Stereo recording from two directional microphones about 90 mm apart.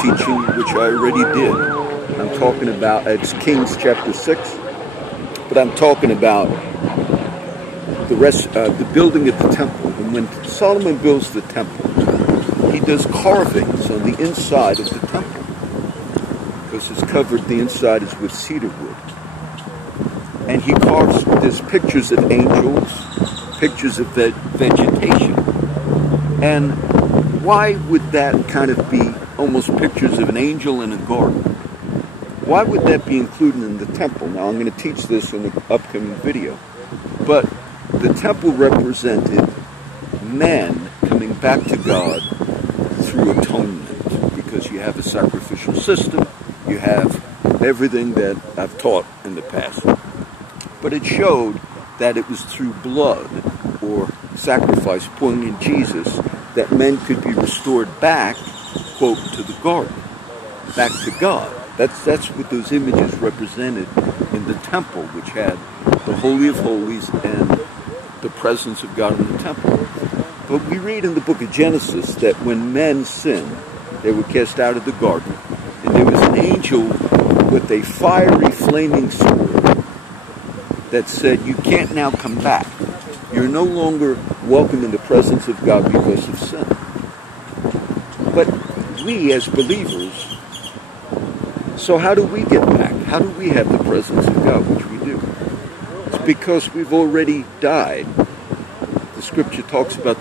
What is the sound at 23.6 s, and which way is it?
Speech, 30° right (ahead or behind).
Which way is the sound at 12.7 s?
25° right (ahead or behind).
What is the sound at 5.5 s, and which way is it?
Speech, 20° right (ahead or behind).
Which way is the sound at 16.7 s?
25° right (ahead or behind).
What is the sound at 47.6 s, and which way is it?
Speech, 35° right (ahead or behind).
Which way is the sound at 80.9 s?
25° right (ahead or behind).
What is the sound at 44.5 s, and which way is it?
Speech, 25° right (ahead or behind).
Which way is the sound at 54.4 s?
25° right (ahead or behind).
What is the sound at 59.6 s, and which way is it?
Speech, 20° right (ahead or behind).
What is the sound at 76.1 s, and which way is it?
Speech, 25° right (ahead or behind).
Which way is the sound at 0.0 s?
30° right (ahead or behind).